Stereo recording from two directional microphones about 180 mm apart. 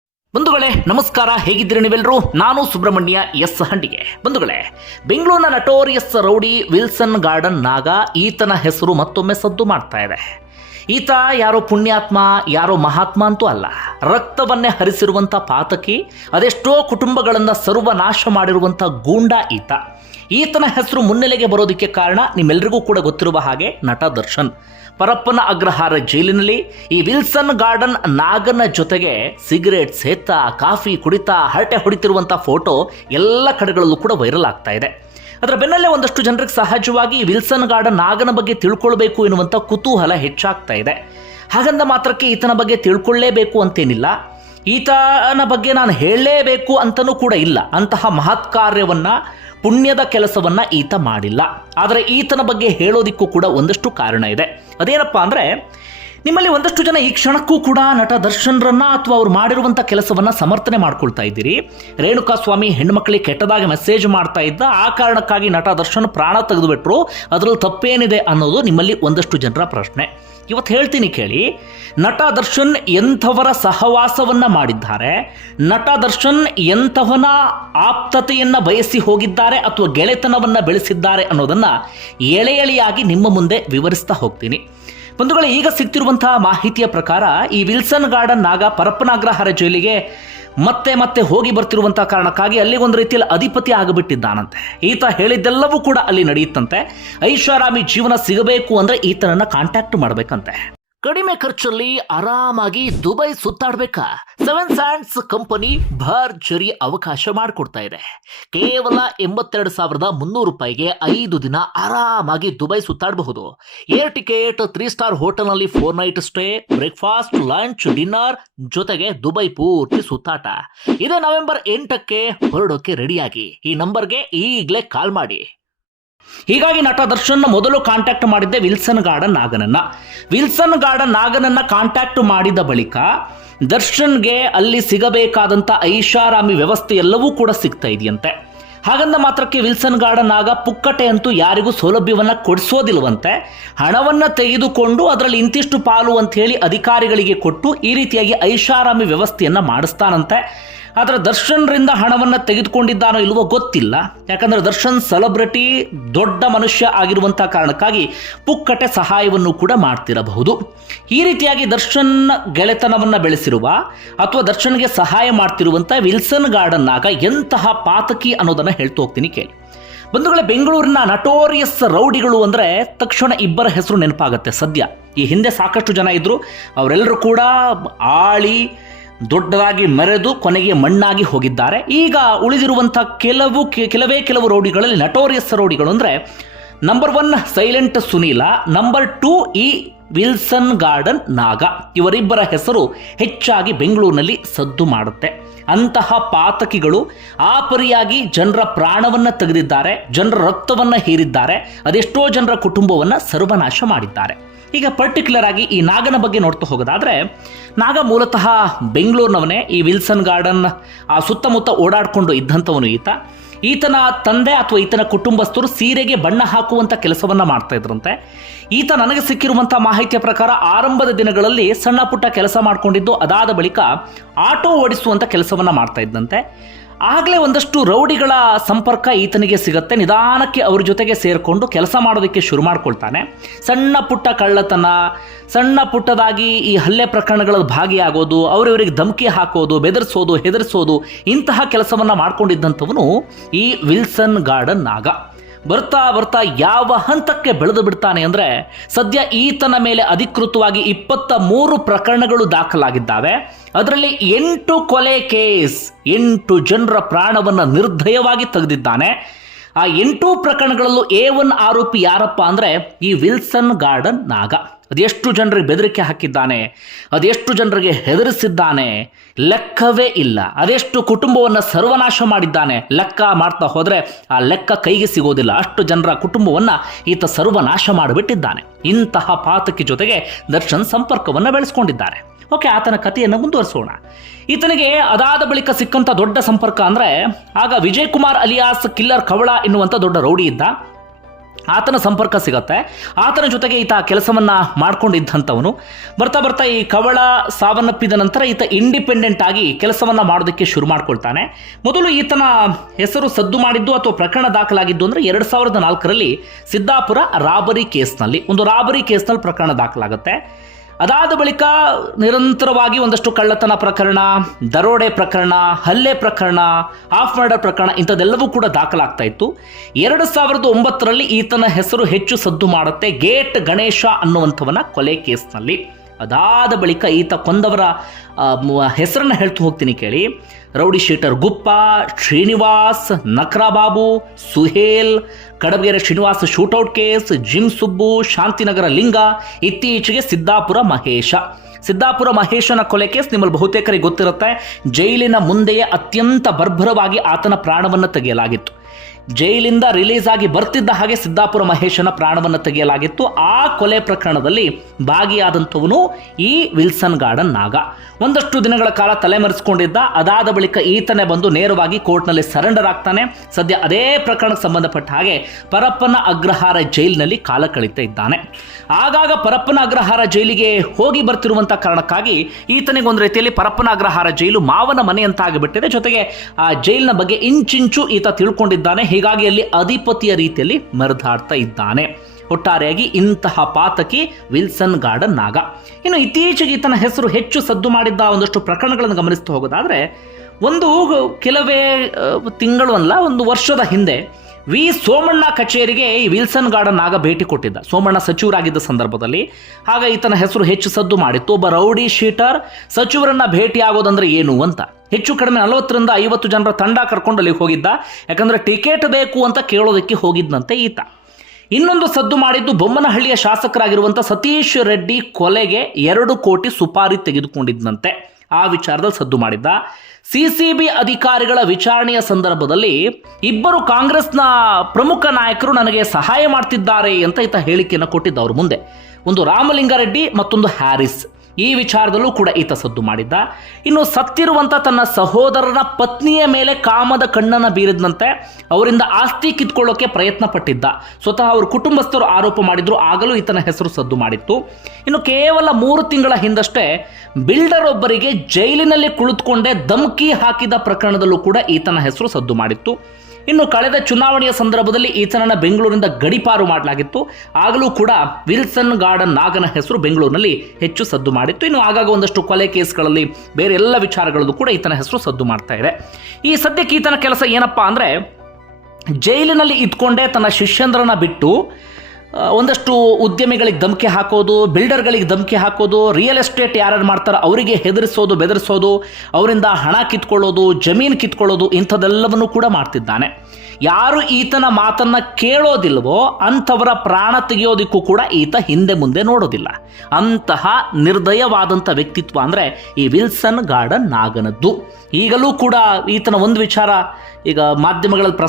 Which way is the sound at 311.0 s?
25° right (ahead or behind).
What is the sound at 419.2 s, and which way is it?
A man's voice, 20° right (ahead or behind).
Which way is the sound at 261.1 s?
30° right (ahead or behind).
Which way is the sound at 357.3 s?
35° right (ahead or behind).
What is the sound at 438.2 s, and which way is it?
Speech, 30° right (ahead or behind).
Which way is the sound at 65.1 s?
15° right (ahead or behind).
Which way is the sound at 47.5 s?
20° right (ahead or behind).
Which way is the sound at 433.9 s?
15° right (ahead or behind).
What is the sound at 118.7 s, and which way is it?
Speech, 30° right (ahead or behind).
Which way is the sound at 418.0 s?
35° right (ahead or behind).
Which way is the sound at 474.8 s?
15° right (ahead or behind).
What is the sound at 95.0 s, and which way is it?
Speech, 15° right (ahead or behind).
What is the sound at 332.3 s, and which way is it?
Speech, 35° right (ahead or behind).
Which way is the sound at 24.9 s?
15° right (ahead or behind).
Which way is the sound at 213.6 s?
25° right (ahead or behind).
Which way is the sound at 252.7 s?
20° right (ahead or behind).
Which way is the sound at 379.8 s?
30° right (ahead or behind).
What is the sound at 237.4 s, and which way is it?
A man's voice, 20° right (ahead or behind).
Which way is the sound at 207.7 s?
20° right (ahead or behind).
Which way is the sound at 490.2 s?
5° right (ahead or behind).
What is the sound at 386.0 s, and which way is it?
A woman's voice, 15° right (ahead or behind).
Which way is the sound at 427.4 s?
25° right (ahead or behind).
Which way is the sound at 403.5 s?
20° right (ahead or behind).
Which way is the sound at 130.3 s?
20° right (ahead or behind).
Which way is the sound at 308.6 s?
30° right (ahead or behind).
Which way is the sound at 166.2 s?
25° right (ahead or behind).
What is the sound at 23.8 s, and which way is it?
A man's voice, 20° right (ahead or behind).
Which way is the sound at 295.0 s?
25° right (ahead or behind).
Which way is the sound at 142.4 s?
35° right (ahead or behind).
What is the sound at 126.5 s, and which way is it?
A man's voice, 30° right (ahead or behind).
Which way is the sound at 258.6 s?
20° right (ahead or behind).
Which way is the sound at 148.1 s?
20° right (ahead or behind).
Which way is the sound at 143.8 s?
20° right (ahead or behind).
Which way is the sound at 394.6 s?
35° right (ahead or behind).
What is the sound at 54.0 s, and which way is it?
Speech, 20° right (ahead or behind).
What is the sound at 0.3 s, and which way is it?
Speech, 20° right (ahead or behind).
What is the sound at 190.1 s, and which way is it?
Speech, 20° right (ahead or behind).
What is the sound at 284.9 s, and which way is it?
Speech, 30° right (ahead or behind).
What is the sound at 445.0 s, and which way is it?
Speech, 15° right (ahead or behind).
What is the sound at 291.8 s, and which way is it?
A woman's voice, 15° right (ahead or behind).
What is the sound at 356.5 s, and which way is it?
Speech, 20° right (ahead or behind).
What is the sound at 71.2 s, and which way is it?
Speech, 25° right (ahead or behind).